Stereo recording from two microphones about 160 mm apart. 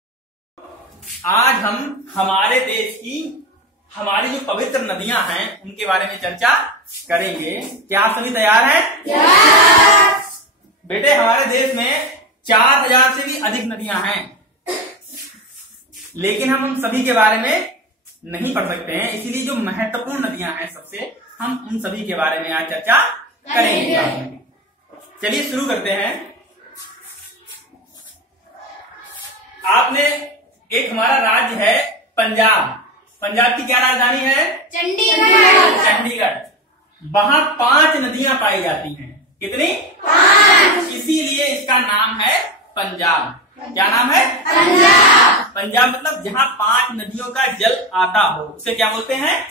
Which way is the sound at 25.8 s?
10° left (ahead or behind).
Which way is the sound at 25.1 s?
Centre (ahead or behind).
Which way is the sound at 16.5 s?
15° right (ahead or behind).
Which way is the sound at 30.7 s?
15° left (ahead or behind).